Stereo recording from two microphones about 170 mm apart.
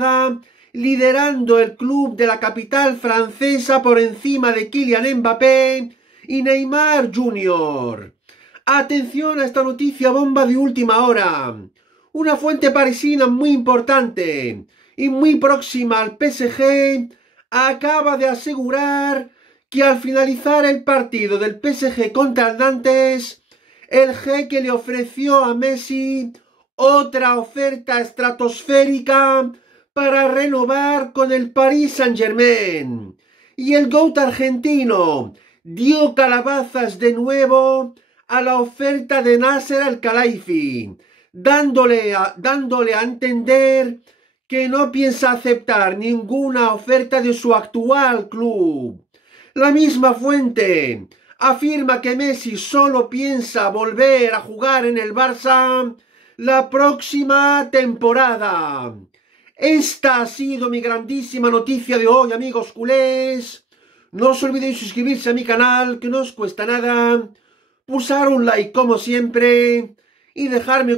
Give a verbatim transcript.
liderando el club de la capital francesa por encima de Kylian Mbappé y Neymar junior Atención a esta noticia bomba de última hora. Una fuente parisina muy importante y muy próxima al P S G acaba de asegurar que al finalizar el partido del P S G contra el Nantes, el jeque le ofreció a Messi otra oferta estratosférica para renovar con el Paris Saint-Germain. Y el GOAT argentino dio calabazas de nuevo a la oferta de Nasser Al-Khelaifi, dándole a, dándole a entender que no piensa aceptar ninguna oferta de su actual club. La misma fuente afirma que Messi solo piensa volver a jugar en el Barça la próxima temporada. Esta ha sido mi grandísima noticia de hoy, amigos culés. No os olvidéis suscribirse a mi canal, que no os cuesta nada, pulsar un like como siempre y dejarme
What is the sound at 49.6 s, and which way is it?
Speech, 30° left (ahead or behind).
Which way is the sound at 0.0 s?
30° left (ahead or behind).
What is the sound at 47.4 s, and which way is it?
Speech, 30° left (ahead or behind).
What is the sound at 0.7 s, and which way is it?
Speech, 25° left (ahead or behind).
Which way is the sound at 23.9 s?
25° left (ahead or behind).